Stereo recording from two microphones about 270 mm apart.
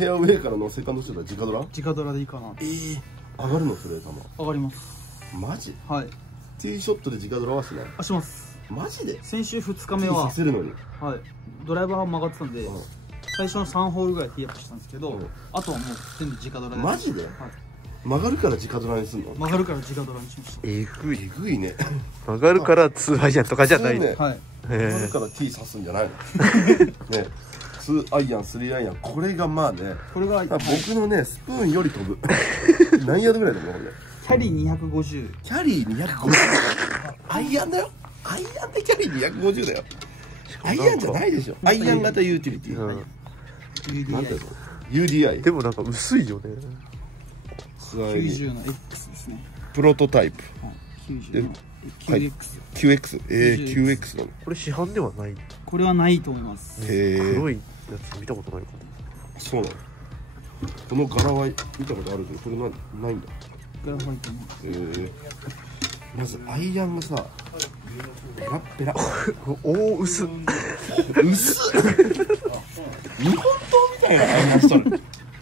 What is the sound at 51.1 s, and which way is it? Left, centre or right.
Speech, left.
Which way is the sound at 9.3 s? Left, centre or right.
Centre.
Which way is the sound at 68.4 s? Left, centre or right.
Centre.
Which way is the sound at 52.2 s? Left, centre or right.
Right.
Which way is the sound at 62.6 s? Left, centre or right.
Right.